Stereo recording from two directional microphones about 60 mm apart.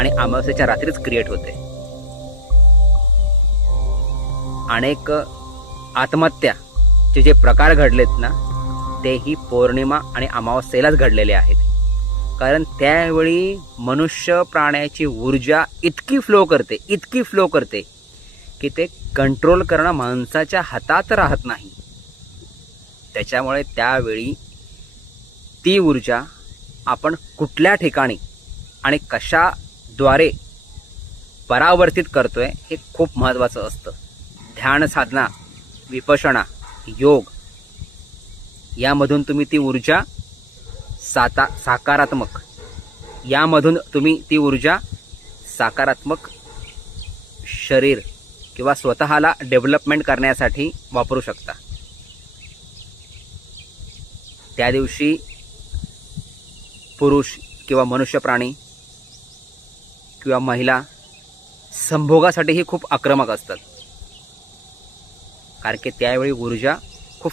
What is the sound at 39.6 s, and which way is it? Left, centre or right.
Speech, centre.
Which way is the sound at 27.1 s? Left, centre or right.
Centre.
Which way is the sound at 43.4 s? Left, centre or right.
Left.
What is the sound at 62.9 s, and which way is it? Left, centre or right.
Speech, centre.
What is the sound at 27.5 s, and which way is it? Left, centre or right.
Speech, centre.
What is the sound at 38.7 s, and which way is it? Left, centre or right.
Speech, centre.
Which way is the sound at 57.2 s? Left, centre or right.
Centre.